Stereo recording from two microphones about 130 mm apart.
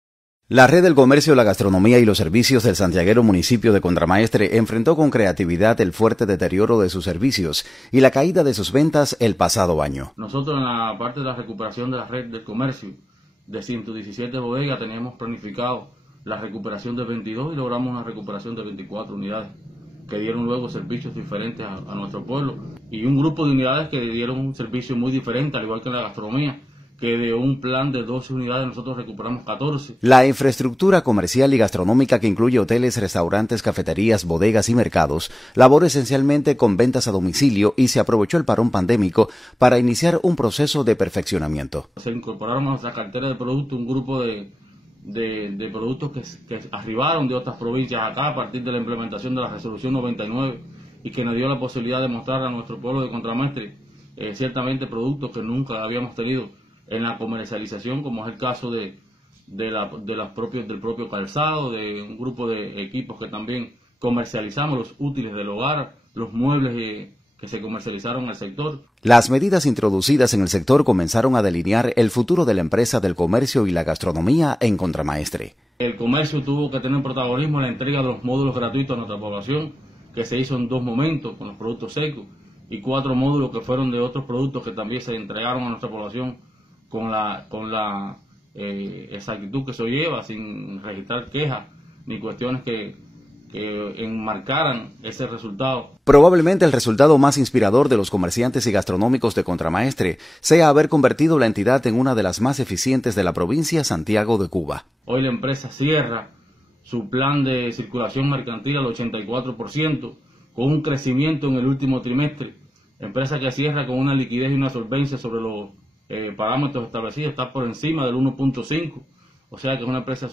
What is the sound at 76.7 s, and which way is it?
A man's voice, 35° right (ahead or behind).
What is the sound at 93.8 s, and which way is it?
A man's voice, 35° right (ahead or behind).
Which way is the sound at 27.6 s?
40° right (ahead or behind).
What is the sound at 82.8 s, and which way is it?
A man's voice, 30° right (ahead or behind).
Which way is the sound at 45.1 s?
40° right (ahead or behind).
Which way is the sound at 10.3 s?
35° right (ahead or behind).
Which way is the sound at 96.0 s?
Centre (ahead or behind).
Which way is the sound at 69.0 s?
Centre (ahead or behind).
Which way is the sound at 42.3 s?
40° right (ahead or behind).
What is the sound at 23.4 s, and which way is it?
Speech, 40° right (ahead or behind).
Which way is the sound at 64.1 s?
40° right (ahead or behind).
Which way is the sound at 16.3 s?
35° right (ahead or behind).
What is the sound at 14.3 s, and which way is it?
A man's voice, 35° right (ahead or behind).